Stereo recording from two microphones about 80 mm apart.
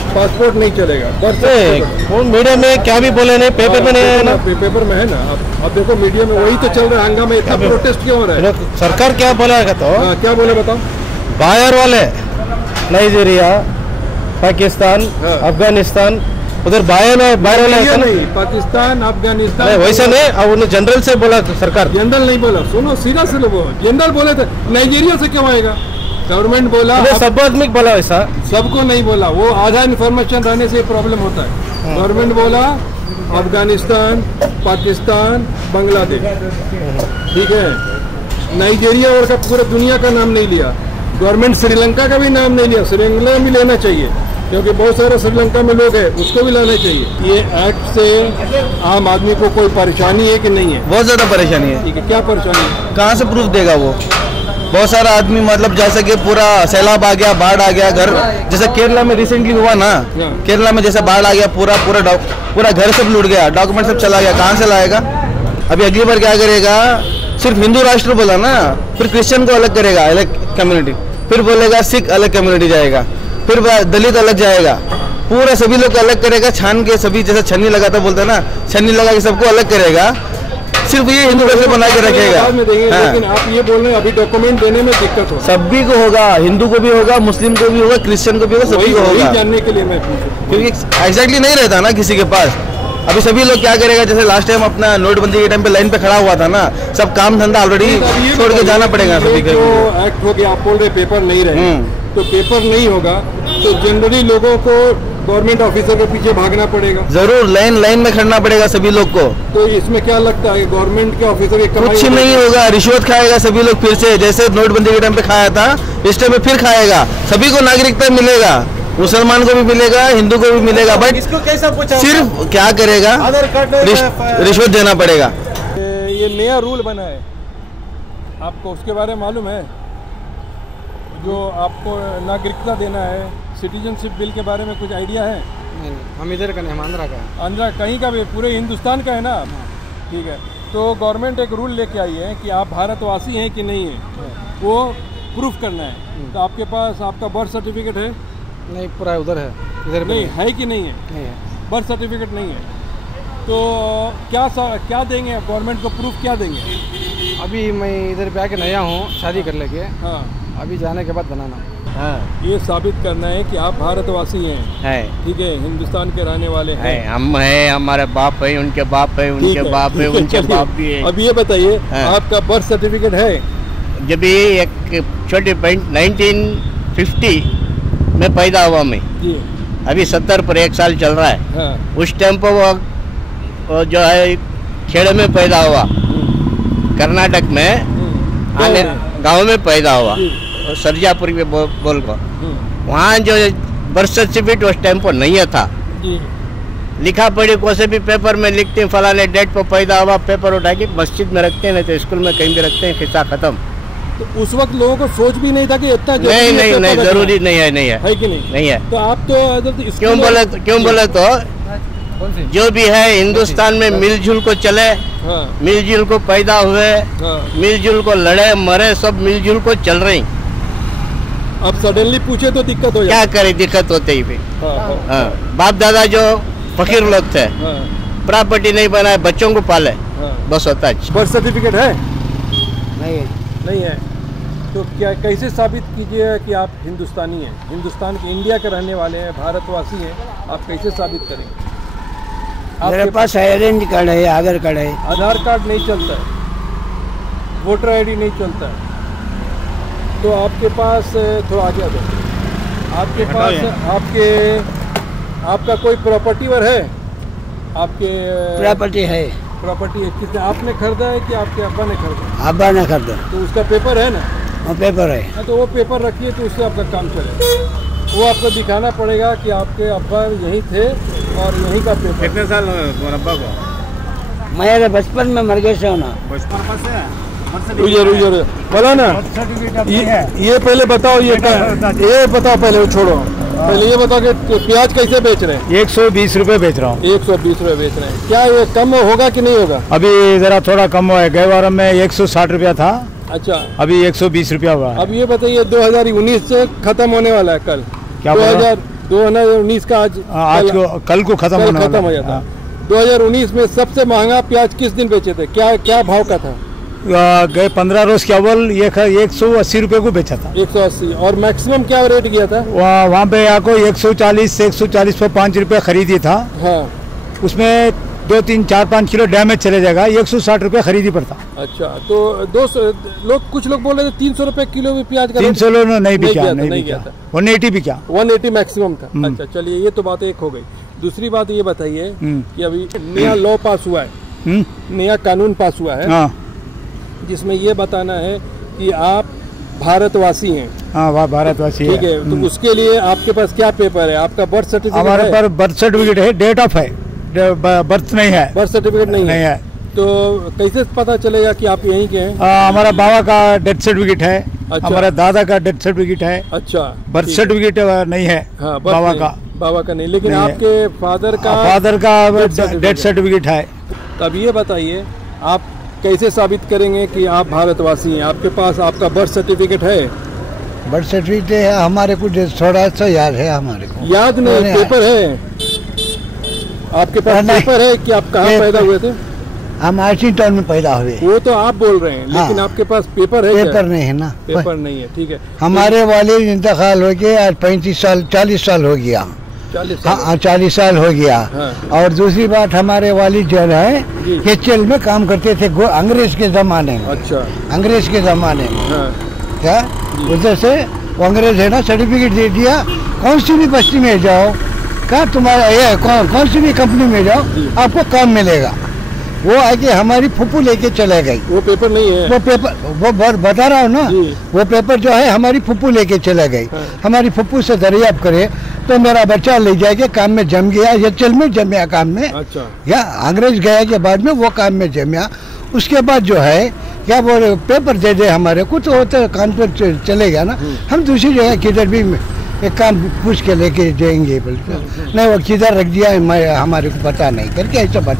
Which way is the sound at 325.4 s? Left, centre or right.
Centre.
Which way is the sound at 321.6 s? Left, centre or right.
Right.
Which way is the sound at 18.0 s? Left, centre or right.
Left.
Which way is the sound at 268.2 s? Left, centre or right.
Right.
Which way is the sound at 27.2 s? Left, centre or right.
Centre.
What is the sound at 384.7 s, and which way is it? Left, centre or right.
Speech, right.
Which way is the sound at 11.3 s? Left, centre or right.
Centre.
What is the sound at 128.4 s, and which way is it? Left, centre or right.
Speech, left.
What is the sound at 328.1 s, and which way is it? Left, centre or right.
Speech, right.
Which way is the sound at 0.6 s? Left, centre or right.
Left.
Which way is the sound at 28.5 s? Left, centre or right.
Left.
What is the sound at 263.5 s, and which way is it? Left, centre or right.
Speech, right.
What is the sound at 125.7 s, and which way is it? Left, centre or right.
Music, left.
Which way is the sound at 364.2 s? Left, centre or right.
Right.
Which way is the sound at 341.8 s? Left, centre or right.
Right.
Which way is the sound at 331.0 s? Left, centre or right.
Right.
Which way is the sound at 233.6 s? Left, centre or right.
Right.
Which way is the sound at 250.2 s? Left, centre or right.
Right.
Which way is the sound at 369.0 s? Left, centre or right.
Right.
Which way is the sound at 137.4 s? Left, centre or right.
Left.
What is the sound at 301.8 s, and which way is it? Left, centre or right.
A man's voice, right.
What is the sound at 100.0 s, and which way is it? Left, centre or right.
Speech, left.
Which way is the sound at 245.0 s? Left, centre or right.
Right.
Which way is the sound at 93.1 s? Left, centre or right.
Centre.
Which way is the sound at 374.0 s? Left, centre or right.
Right.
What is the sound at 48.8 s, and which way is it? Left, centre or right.
Speech, left.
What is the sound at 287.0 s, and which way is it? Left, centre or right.
Speech, right.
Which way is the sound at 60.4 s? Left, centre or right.
Centre.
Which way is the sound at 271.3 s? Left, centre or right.
Right.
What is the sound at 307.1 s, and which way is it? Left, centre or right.
Speech, centre.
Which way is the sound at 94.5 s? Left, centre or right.
Centre.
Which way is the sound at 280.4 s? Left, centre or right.
Right.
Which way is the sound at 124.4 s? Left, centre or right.
Centre.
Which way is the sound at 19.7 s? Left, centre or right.
Centre.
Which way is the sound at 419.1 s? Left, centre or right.
Centre.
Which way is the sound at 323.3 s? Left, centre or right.
Right.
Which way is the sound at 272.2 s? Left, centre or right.
Right.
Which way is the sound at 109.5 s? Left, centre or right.
Left.